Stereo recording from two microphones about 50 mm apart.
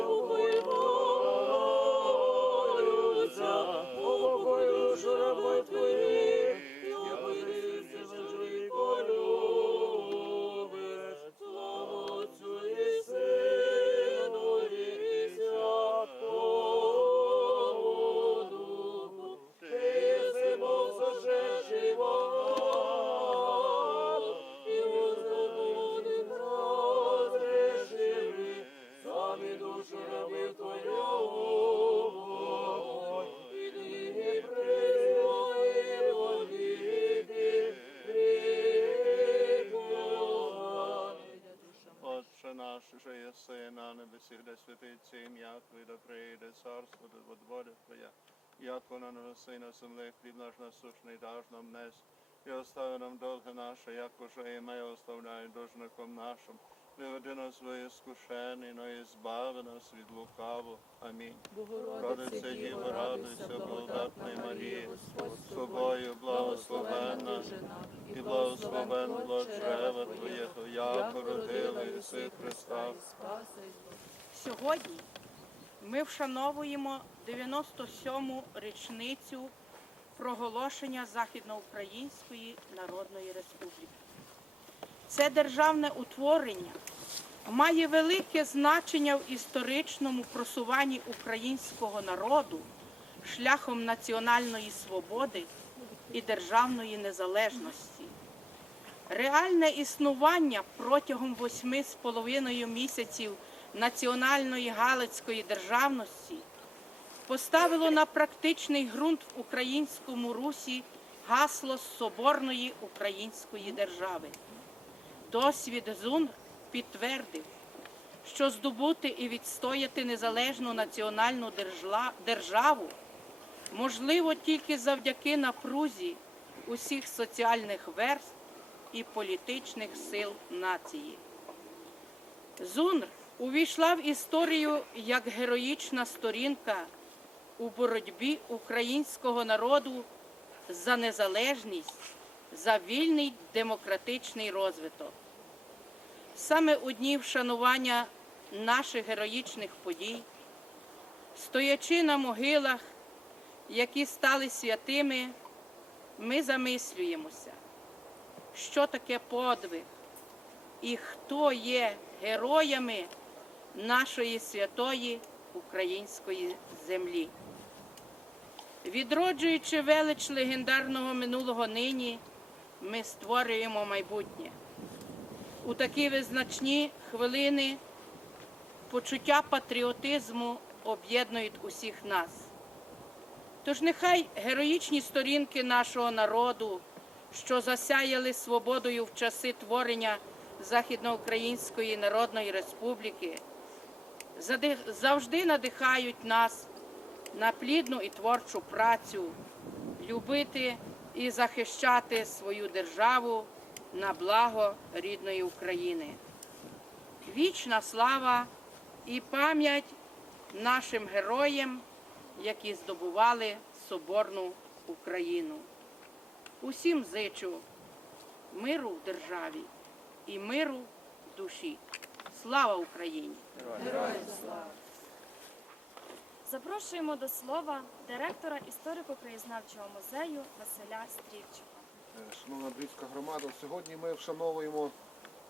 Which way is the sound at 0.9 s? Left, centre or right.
Centre.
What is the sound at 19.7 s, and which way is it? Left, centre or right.
Male singing, centre.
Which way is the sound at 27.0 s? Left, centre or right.
Centre.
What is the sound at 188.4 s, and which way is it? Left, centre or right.
Speech, centre.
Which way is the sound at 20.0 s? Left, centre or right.
Centre.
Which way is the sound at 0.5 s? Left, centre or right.
Centre.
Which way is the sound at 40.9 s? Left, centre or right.
Centre.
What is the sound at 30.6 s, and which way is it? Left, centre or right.
Chant, centre.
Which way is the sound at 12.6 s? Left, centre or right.
Centre.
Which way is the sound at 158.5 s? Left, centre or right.
Centre.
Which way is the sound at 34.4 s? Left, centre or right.
Centre.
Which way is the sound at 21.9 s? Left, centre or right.
Centre.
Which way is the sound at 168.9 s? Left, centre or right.
Centre.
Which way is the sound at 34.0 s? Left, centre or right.
Centre.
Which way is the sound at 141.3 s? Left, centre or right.
Centre.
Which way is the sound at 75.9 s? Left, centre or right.
Centre.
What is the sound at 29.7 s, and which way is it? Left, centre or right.
Choir, left.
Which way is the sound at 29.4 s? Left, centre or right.
Centre.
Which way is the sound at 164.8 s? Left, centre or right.
Centre.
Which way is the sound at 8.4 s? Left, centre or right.
Centre.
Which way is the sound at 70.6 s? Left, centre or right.
Centre.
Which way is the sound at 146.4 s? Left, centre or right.
Centre.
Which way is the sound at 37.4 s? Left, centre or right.
Centre.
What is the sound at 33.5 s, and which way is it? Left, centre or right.
Music, centre.